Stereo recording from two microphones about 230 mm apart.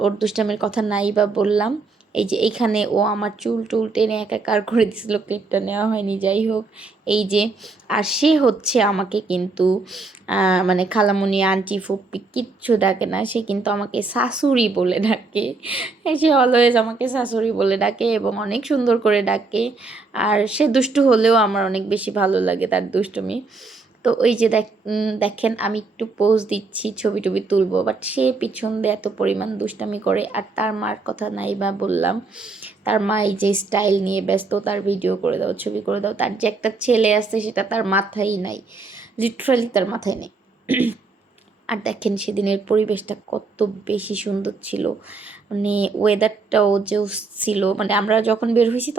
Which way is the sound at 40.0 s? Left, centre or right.
Centre.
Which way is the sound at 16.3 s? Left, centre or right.
Centre.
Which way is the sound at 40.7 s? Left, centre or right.
Centre.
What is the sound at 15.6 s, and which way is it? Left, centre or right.
Speech, centre.